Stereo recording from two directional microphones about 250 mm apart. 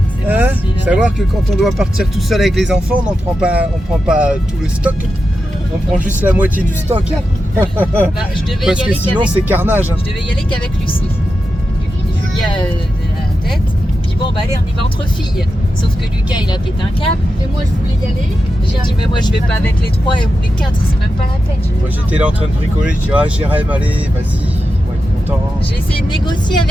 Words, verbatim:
Hein, savoir que quand on doit partir tout seul avec les enfants, on ne prend pas, on prend pas tout le stock, on prend juste la moitié du stock. Hein. Bah, je devais Parce y aller que sinon c'est carnage. Hein. Je devais y aller qu'avec Lucie. Julia euh, de la tête. Je dis bon bah allez on y va entre filles. Sauf que Lucas il a pété un câble. Et moi je voulais y aller. J'ai dit mais moi je vais pas avec les trois et vous les quatre, c'est même pas la peine. Moi j'étais là en train de bricoler, je dis ah Jérém allez vas-y, on va être content. J'ai essayé de négocier avec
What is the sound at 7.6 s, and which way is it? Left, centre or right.
Speech, centre.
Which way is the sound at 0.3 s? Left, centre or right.
Centre.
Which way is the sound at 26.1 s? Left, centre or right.
Centre.